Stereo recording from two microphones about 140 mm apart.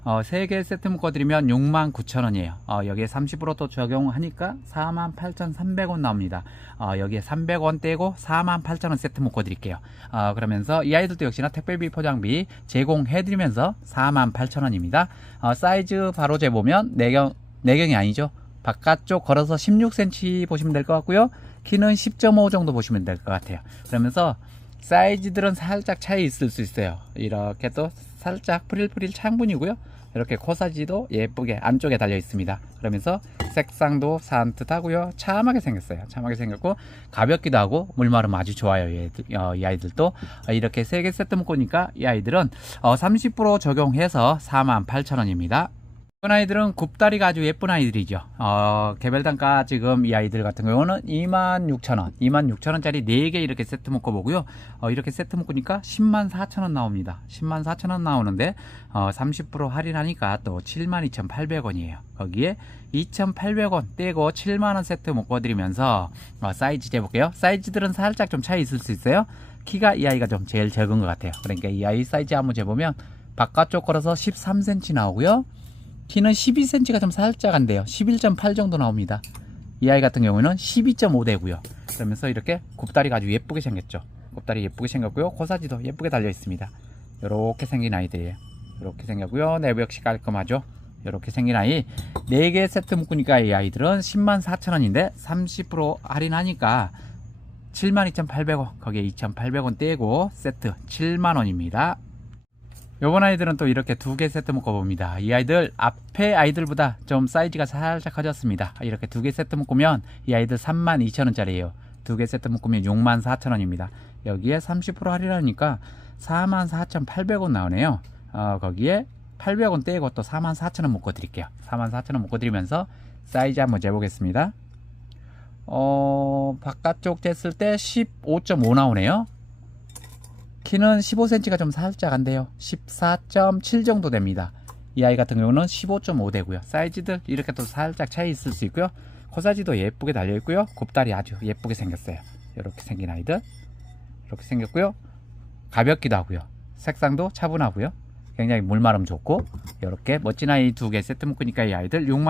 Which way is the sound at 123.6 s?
25° left (ahead or behind).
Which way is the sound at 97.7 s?
15° left (ahead or behind).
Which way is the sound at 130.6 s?
25° left (ahead or behind).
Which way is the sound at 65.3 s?
10° left (ahead or behind).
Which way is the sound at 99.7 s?
25° left (ahead or behind).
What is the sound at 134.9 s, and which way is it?
Speech, 45° left (ahead or behind).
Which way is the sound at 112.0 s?
20° left (ahead or behind).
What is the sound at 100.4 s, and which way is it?
Speech, 15° left (ahead or behind).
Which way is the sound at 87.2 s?
15° left (ahead or behind).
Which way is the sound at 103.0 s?
10° left (ahead or behind).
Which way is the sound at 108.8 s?
5° left (ahead or behind).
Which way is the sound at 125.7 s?
Centre (ahead or behind).